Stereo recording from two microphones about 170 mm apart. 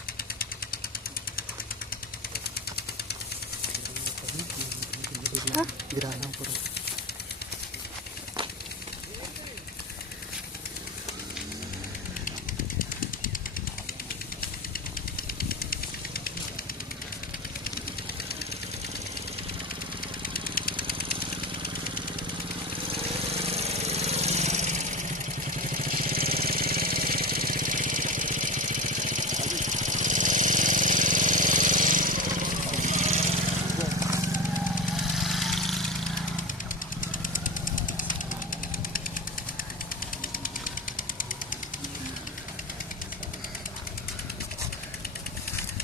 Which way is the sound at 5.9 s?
65° left (ahead or behind).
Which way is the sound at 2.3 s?
70° left (ahead or behind).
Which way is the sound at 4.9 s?
70° left (ahead or behind).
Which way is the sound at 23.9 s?
40° right (ahead or behind).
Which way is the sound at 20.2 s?
60° left (ahead or behind).